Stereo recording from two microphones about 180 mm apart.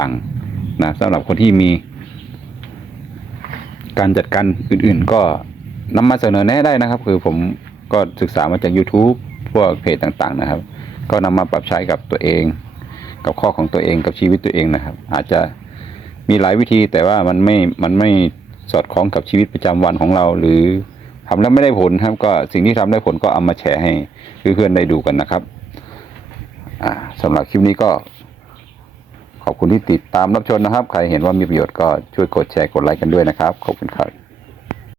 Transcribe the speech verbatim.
างนะสำหรับคนที่มีการจัดการอื่นๆก็นำมาเสนอแนะได้นะครับคือผมก็ศึกษามาจาก YouTube พวกเพจต่างๆนะครับก็นำมาปรับใช้กับตัวเองกับข้อของตัวเองกับชีวิตตัวเองนะครับอาจจะมีหลายวิธีแต่ว่ามันไม่มันไม่สอดคล้องกับชีวิตประจำวันของเราหรือทำแล้วไม่ได้ผลครับก็สิ่งที่ทำได้ผลก็เอามาแชร์ให้เพื่อนๆได้ดูกันนะครับอ่าสำหรับคลิปนี้ก็ขอบคุณที่ติดตามรับชมนะครับใครเห็นว่ามีประโยชน์ก็ช่วยกดแชร์กดไลค์กันด้วยนะครับขอบคุณครับ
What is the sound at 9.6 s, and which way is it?
Speech, 20° left (ahead or behind).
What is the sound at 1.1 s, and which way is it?
Speech, 20° left (ahead or behind).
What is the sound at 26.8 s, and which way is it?
Speech, 25° left (ahead or behind).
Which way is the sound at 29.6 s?
20° left (ahead or behind).